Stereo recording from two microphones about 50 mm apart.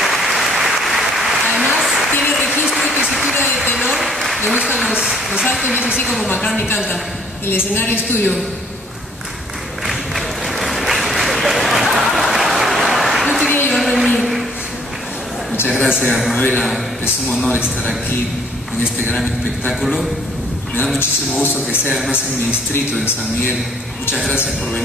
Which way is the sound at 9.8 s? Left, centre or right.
Centre.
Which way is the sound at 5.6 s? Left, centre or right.
Right.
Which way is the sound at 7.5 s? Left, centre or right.
Left.